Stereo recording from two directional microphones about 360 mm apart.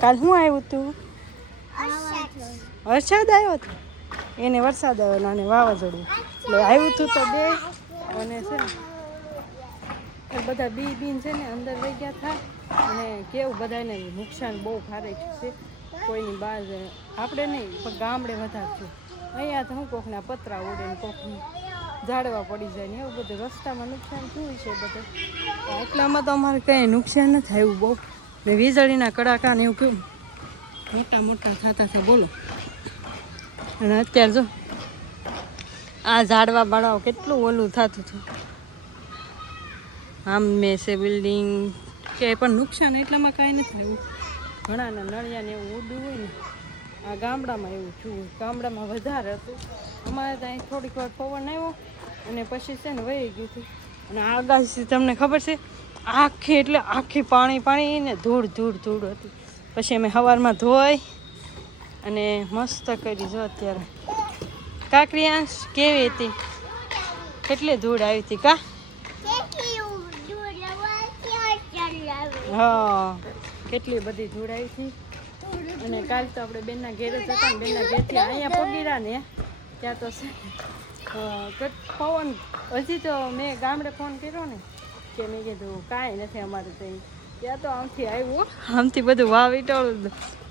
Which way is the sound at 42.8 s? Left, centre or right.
Right.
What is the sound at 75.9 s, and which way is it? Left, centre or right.
A woman's voice, centre.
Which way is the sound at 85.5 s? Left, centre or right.
Centre.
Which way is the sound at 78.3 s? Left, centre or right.
Centre.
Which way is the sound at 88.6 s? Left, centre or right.
Centre.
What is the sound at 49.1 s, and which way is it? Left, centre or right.
Speech, centre.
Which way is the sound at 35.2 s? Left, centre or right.
Left.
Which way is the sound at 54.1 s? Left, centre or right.
Left.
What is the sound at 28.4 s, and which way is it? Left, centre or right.
Speech, centre.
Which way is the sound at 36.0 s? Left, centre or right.
Centre.